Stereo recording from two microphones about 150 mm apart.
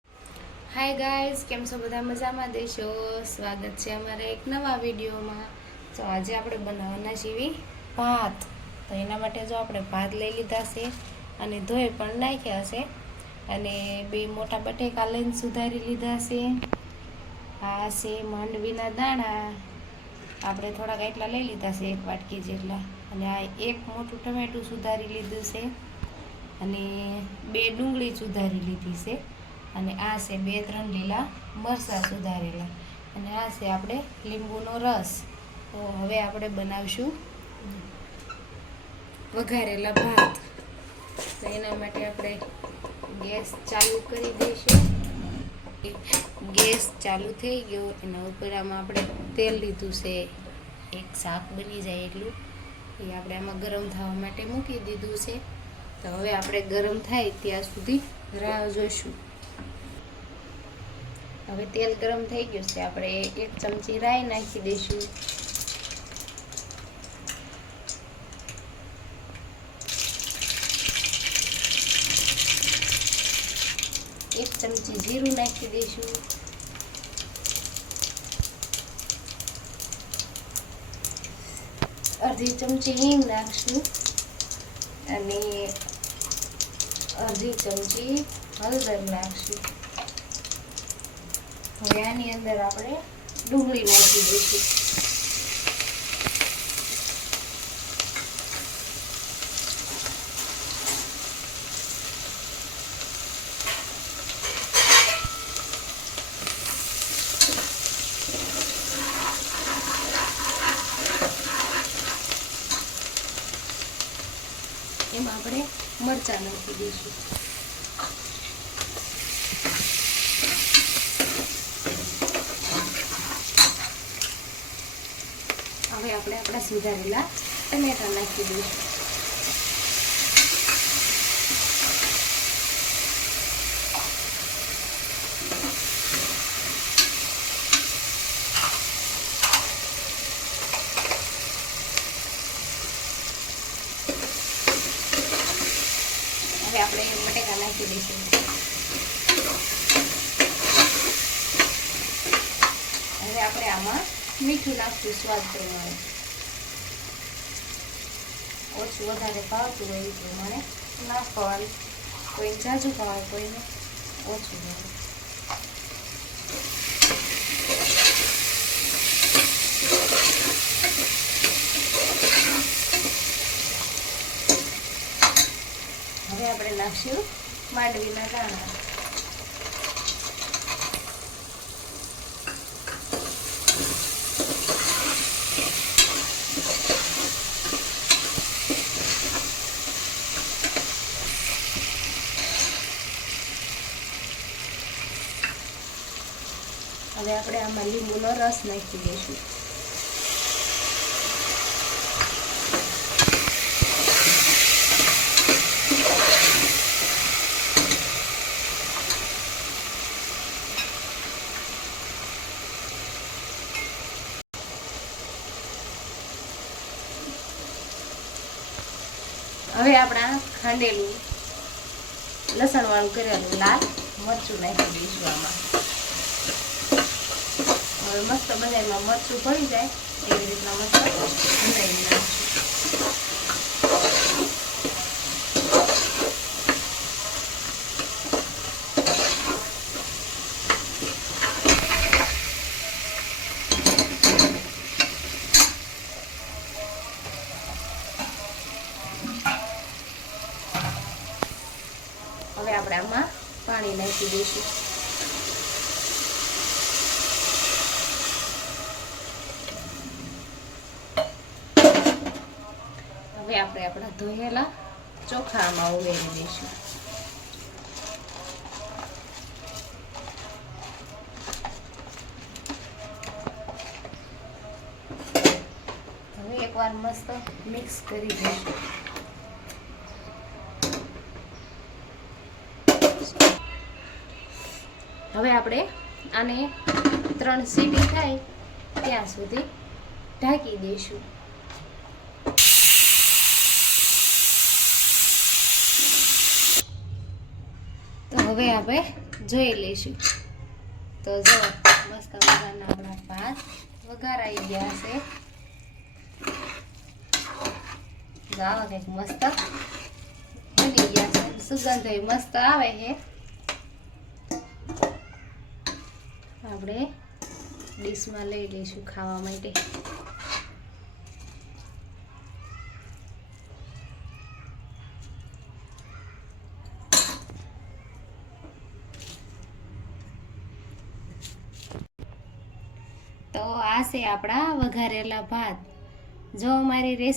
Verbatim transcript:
Hi guys, કેમ છો બધા? મજામાં દેશો? સ્વાગત છે અમારા એક નવા વિડીયોમાં. તો આજે આપણે બનાવવાના છીએ ભાત. તો એના માટે જો આપણે ભાત લઈ લીધા છે અને ધોઈ પણ નાખ્યા છે, અને બે મોટા બટેકા લઈને સુધારી લીધા છે. આ છે માંડવીના દાણા, આપણે થોડાક એટલા લઈ લીધા છે, એક વાટકી જેટલા. અને આ એક મોટું ટમેટું સુધારી લીધું છે, અને બે ડુંગળી સુધારી લીધી છે, અને આ છે બે ત્રણ લીલા મરચાં સુધારેલા, અને આ છે આપણે લીંબુનો રસ. તો હવે આપણે બનાવશું વઘારેલા ભાત. તો એના માટે આપણે ગેસ ચાલુ કરી દઈશું. ગેસ ચાલુ થઈ ગયો, એના ઉપર આમાં આપણે તેલ લીધું છે, એક શાક બની જાય એટલું, એ આપણે આમાં ગરમ થવા માટે મૂકી દીધું છે. તો હવે આપણે ગરમ થાય ત્યાં સુધી રાહ જોઈશું. હવે તેલ ગરમ થઈ ગયું છે, આપણે એક ચમચી રાઈ નાખી દઈશું. એક ચમચી જીરું નાખી દઈશું. અડધી ચમચી હિંગ નાખશું, અને અડધી ચમચી હળદર નાખશું. હવે આની અંદર આપણે ડુંગળી નાખી દઈશું. એમાં આપણે મરચાં નાખી દઈશું. હવે આપણે આપણા સુધારેલા ટમેટા નાખી દઈશું. હવે આપણે બટેકા નાખી દઈશું. હવે આપણે આમાં મીઠું નાખશું સ્વાદ પ્રમાણે. ઓછું વધારે ભાવતું હોય એ પ્રમાણે નાખવાનું. કોઈ ઝાઝુ ભાવે, કોઈને ઓછું ભાવે. હવે આપણે નાખશું માંડવીના દાણા. હવે આપણે આમાં લીંબુનો રસ નાખી દઈશું. હવે આપણા ખાંડેલું લસણ વાળું કરેલું લાલ મરચું નાખી દઈશું આમાં. હવે મસ્ત બધામાં મરચું ભળી જાય એવી રીતના મસ્ત ભૂનાવી નાખીશું. હવે આપણે આમાં પાણી નાખી દઈશું. હવે આપણે આપણા ધોયેલા ચોખા આમાં ઉમેરી દઈશું. હવે એકવાર મસ્ત મિક્સ કરી દઈશું. હવે આપણે આને ત્રણ સીટી થાય ત્યાં સુધી ઢાંકી દઈશું. તો હવે આપણે જોઈ લઈશું. તો જો મસ્ત મજાના આપણા ભાત વઘારાઈ ગયા છે. આવા કંઈક મસ્ત બની ગયા છે. સુગંધ મસ્ત આવે છે. આપણે ડીશમાં લઈ લઈશું ખાવા માટે. તો આ છે આપણા વઘારેલા ભાત. જો અમારી રેસીપી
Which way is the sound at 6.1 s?
75° left (ahead or behind).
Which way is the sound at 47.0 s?
65° left (ahead or behind).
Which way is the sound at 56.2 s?
85° left.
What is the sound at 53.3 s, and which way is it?
Speech, 60° left (ahead or behind).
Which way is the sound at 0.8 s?
80° left.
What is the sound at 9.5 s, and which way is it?
A woman's voice, 50° left (ahead or behind).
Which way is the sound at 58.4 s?
90° left.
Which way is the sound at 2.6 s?
75° left (ahead or behind).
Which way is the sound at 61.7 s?
85° left.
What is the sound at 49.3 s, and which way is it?
Speech, 90° left.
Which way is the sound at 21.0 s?
45° left (ahead or behind).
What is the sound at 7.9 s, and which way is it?
Music, 35° left (ahead or behind).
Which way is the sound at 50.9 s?
50° left (ahead or behind).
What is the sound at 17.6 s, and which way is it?
Music, 40° left (ahead or behind).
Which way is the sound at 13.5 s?
55° left (ahead or behind).